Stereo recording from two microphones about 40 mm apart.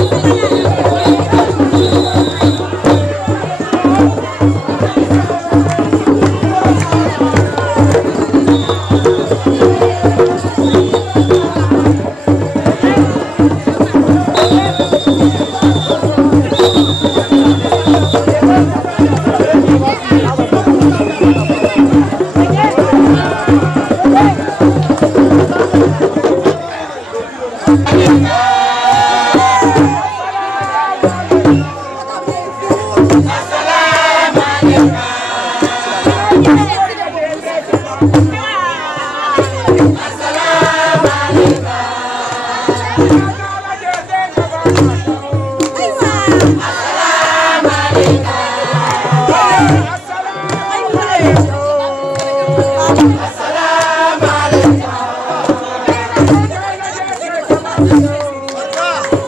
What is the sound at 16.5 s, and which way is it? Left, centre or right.
Music, centre.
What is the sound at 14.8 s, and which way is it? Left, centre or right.
Music, centre.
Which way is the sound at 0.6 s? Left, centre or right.
Centre.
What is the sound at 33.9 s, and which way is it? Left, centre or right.
Music, centre.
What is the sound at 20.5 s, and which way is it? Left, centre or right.
Music, centre.